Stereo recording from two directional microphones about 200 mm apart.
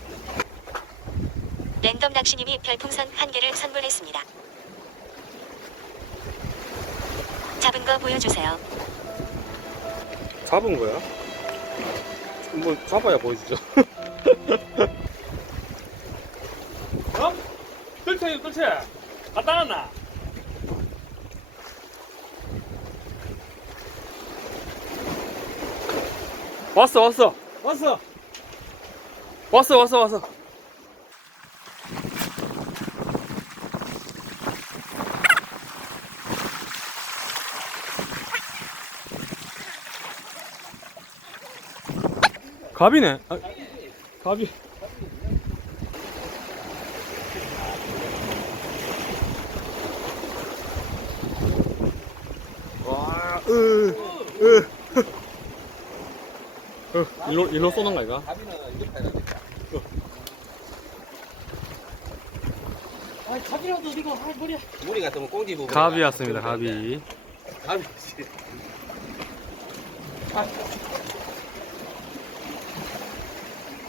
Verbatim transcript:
랜덤 낚시님이 별풍선 한 개를 선물했습니다. 잡은 거 보여주세요. 잡은 거야? 뭐 잡아야 보여주죠. 어? 끌채 끌채 갖다 놨나? 왔어 왔어 왔어 왔어 왔어 왔어. 갑이네. 아, 갑이. 와, 으, 으, 으, 일로 일로 쏘는 거 이거? 갑이는 이렇게 해야 되겠다. 아, 갑이라도 이거 아 머리. 머리 같으면 꽁지 부분. 갑이 왔습니다. 갑이. 갑이. 아.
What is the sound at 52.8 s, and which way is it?
Sheep, 20° left (ahead or behind).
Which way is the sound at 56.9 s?
25° left (ahead or behind).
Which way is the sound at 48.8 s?
35° right (ahead or behind).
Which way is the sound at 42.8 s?
10° left (ahead or behind).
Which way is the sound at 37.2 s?
10° right (ahead or behind).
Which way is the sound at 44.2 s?
30° left (ahead or behind).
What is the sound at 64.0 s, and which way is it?
Speech, 35° left (ahead or behind).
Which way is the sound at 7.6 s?
60° right (ahead or behind).